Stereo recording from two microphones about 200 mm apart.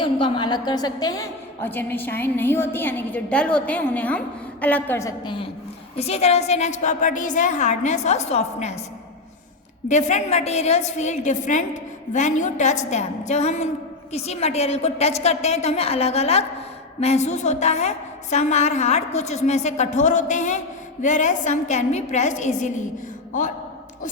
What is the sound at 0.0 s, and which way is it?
A woman's voice, 25° left (ahead or behind).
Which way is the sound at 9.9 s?
35° left (ahead or behind).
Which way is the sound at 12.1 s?
35° left (ahead or behind).